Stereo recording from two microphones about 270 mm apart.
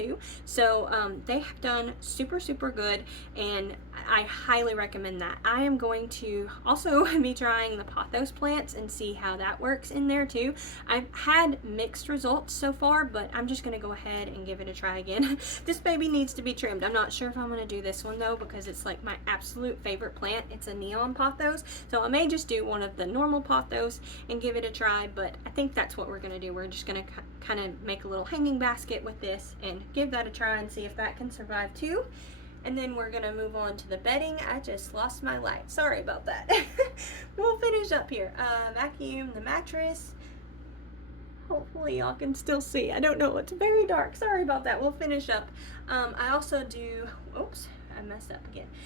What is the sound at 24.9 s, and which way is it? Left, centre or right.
A woman's voice, right.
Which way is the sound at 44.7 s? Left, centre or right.
Right.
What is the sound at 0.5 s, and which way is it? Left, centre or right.
A woman's voice, right.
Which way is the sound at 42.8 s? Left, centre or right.
Right.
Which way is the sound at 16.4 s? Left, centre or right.
Right.